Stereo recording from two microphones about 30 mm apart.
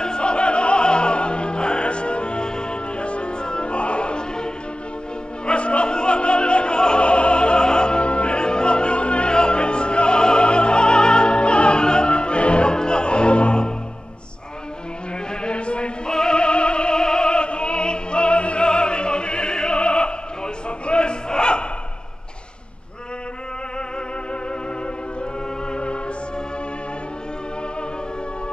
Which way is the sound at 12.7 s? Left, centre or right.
Left.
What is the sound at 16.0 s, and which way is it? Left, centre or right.
Opera, left.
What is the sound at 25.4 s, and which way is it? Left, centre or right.
Music, left.